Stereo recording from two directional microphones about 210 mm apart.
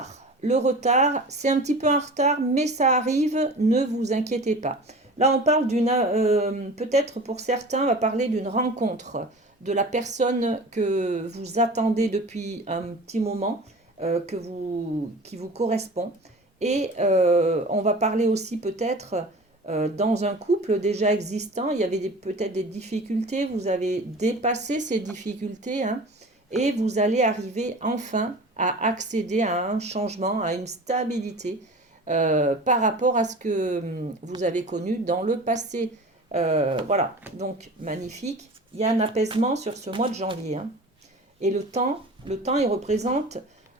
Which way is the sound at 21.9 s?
35° right (ahead or behind).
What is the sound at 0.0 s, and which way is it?
Speech, 35° right (ahead or behind).